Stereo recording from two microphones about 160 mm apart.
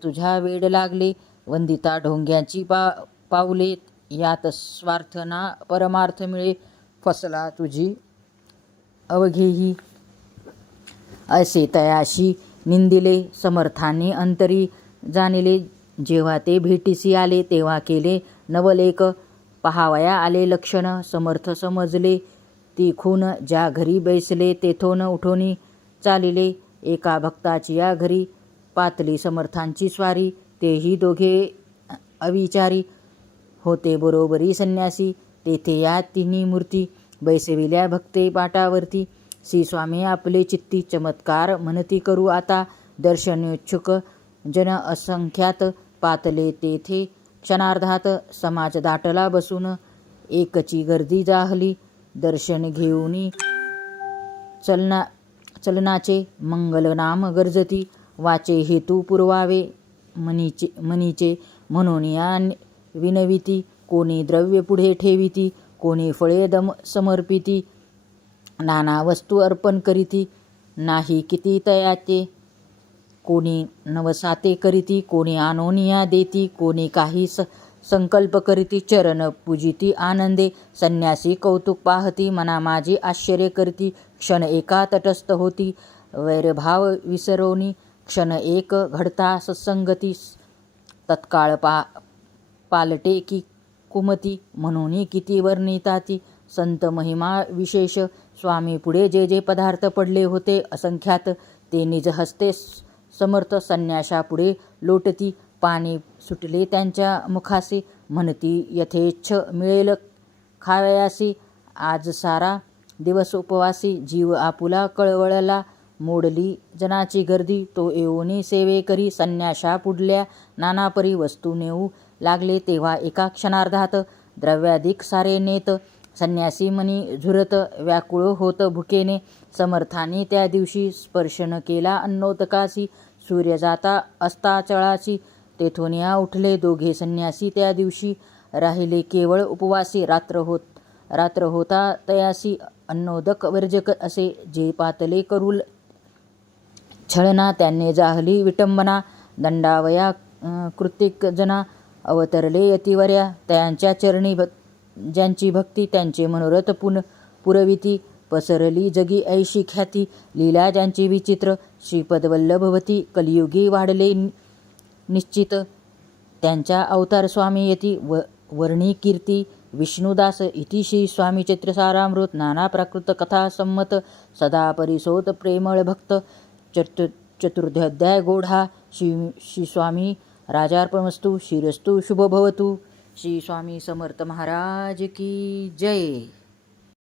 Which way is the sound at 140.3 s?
15° left (ahead or behind).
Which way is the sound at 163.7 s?
20° left (ahead or behind).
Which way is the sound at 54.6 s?
20° left (ahead or behind).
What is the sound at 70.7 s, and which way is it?
A woman's voice, 25° left (ahead or behind).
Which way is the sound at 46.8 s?
20° left (ahead or behind).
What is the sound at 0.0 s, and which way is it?
A man's voice, 30° left (ahead or behind).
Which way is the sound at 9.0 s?
20° left (ahead or behind).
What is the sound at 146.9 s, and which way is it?
Speech, 20° left (ahead or behind).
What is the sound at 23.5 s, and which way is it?
A woman's voice, 15° left (ahead or behind).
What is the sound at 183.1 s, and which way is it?
A woman's voice, 40° left (ahead or behind).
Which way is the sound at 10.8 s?
20° left (ahead or behind).